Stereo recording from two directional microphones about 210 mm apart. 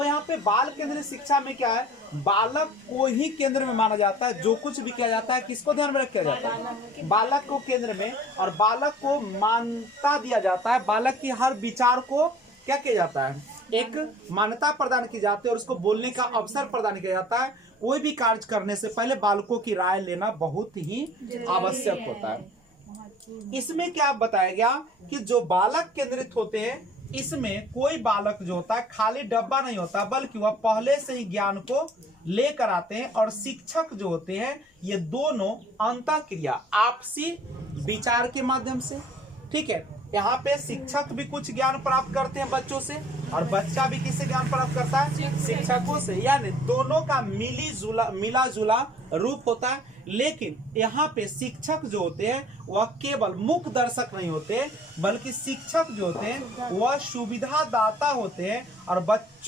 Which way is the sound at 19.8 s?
15° right (ahead or behind).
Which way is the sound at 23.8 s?
30° right (ahead or behind).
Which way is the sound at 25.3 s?
20° right (ahead or behind).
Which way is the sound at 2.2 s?
20° left (ahead or behind).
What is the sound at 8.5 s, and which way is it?
A woman's voice, 15° left (ahead or behind).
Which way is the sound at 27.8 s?
5° right (ahead or behind).